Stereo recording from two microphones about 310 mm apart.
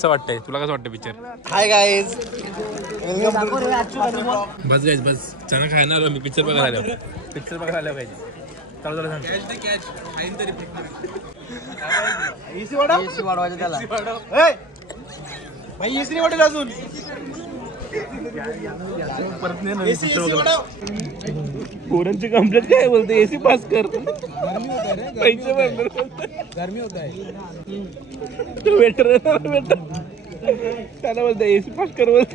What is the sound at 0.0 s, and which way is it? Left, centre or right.
Speech, centre.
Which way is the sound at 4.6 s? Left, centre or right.
Right.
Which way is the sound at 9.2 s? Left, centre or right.
Right.